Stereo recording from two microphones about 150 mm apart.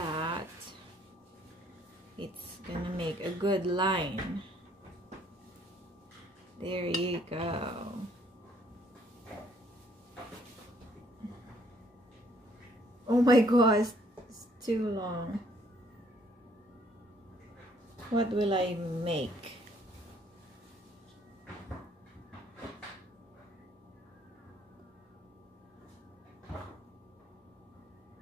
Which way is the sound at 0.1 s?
30° right (ahead or behind).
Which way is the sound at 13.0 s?
25° right (ahead or behind).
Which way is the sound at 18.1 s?
35° right (ahead or behind).